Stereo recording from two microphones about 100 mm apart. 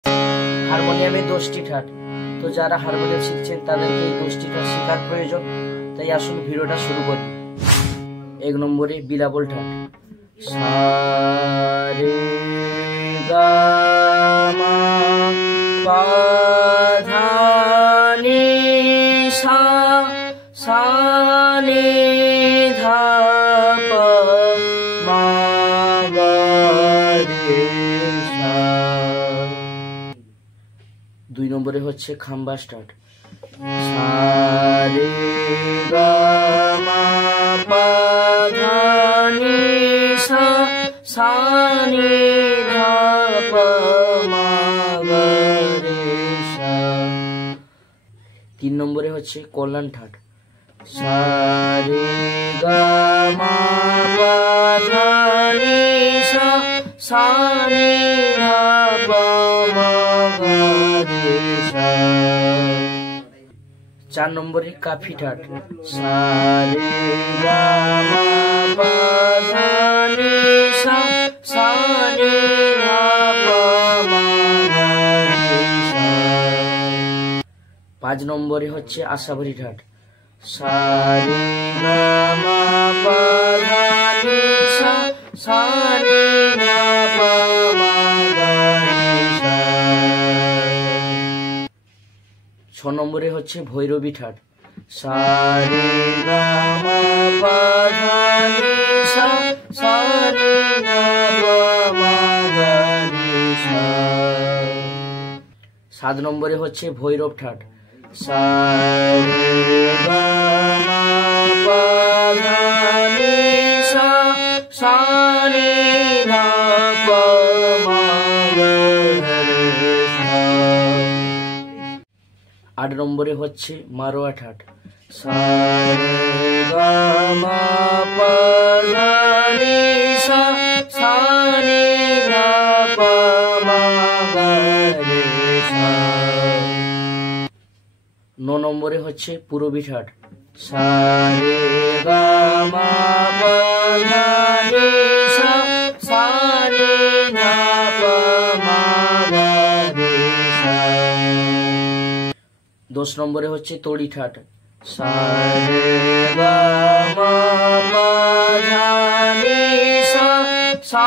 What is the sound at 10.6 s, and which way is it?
Mantra, 30° left (ahead or behind).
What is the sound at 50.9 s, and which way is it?
Accordion, 30° left (ahead or behind).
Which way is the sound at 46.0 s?
30° left (ahead or behind).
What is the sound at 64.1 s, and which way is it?
Speech, 45° left (ahead or behind).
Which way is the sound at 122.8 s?
45° left (ahead or behind).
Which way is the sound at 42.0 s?
15° left (ahead or behind).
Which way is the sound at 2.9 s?
20° left (ahead or behind).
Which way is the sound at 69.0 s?
20° left (ahead or behind).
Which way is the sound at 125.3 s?
30° left (ahead or behind).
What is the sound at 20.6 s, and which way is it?
Mantra, 55° left (ahead or behind).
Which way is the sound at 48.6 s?
45° left (ahead or behind).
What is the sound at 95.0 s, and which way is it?
Music, 30° left (ahead or behind).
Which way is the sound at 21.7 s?
60° left (ahead or behind).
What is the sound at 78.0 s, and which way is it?
A man's voice, 45° left (ahead or behind).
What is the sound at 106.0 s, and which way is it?
Speech, 45° left (ahead or behind).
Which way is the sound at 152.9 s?
50° left (ahead or behind).